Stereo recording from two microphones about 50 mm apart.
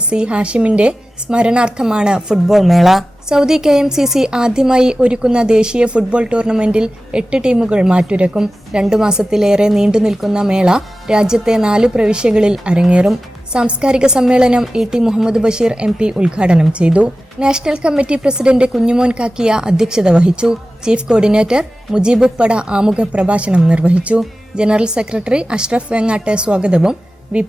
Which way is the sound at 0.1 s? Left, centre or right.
Right.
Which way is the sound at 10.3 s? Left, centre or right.
Centre.